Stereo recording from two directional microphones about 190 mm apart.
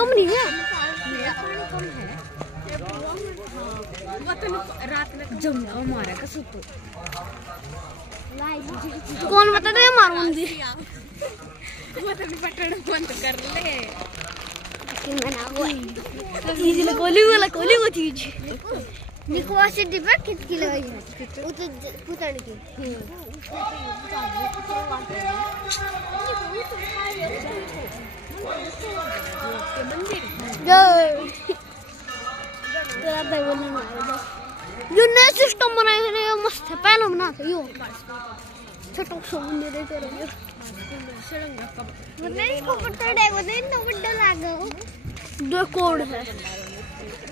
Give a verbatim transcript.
कम नहीं है कम है वतन रात में जमना हमारा का सुतो कौन बता दे मारूंगी वतन पटन बंद कर ले मना वो चीज कोली वाला कोली वो चीज निकवा से डिब्बा कितनी लगाई है वो तो पुतड़ की जो तेरा भाई बोलने वाला जो नया सिस्टम बनाया है ये मस्त है पहले बनाते यो छोटा सा मंदिर करेंगे मतलब इसको पता है वो दिन तो बड़ा लगा दो कोड है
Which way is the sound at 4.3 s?
65° left (ahead or behind).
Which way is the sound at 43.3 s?
45° left (ahead or behind).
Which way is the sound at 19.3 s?
60° right (ahead or behind).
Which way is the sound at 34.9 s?
15° left (ahead or behind).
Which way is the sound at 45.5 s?
10° left (ahead or behind).